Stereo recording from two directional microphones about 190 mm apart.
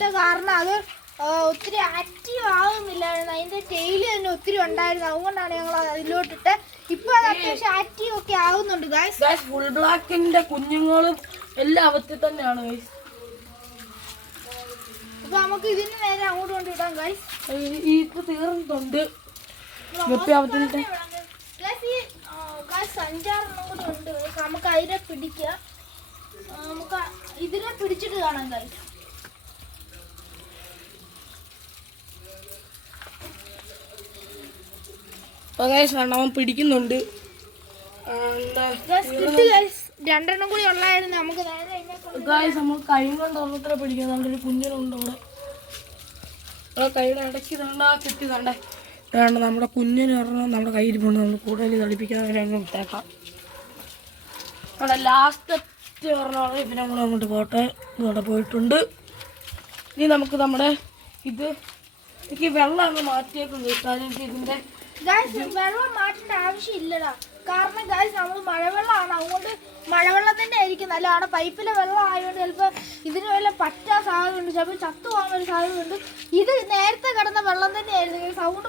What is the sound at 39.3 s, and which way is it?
A woman's voice, 60° right (ahead or behind).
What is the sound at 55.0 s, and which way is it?
Speech, 5° right (ahead or behind).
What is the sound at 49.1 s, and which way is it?
Speech, 65° right (ahead or behind).